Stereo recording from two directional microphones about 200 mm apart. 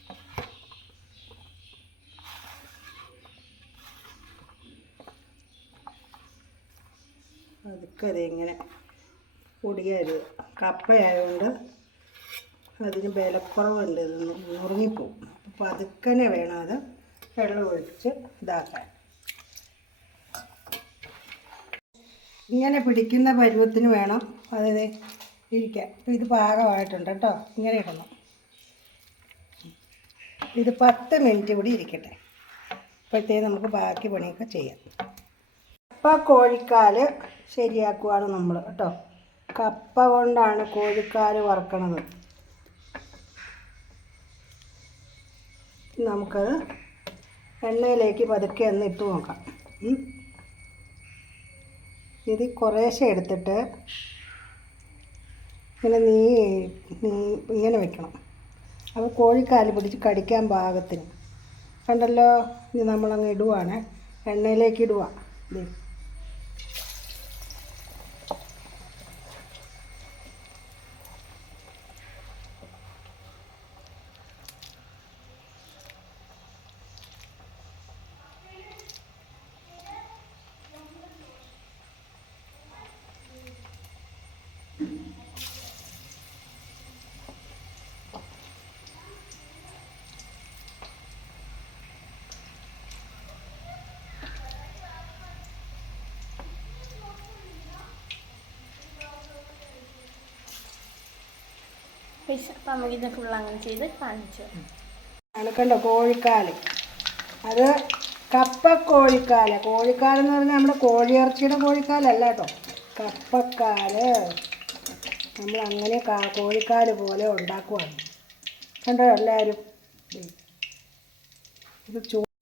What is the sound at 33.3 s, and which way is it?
Speech, 50° left (ahead or behind).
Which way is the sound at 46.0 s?
5° left (ahead or behind).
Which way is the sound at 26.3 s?
45° left (ahead or behind).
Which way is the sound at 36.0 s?
10° left (ahead or behind).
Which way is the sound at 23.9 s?
35° left (ahead or behind).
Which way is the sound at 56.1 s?
20° left (ahead or behind).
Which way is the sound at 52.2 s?
15° left (ahead or behind).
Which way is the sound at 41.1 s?
10° left (ahead or behind).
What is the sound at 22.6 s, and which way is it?
Speech, 45° left (ahead or behind).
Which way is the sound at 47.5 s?
10° left (ahead or behind).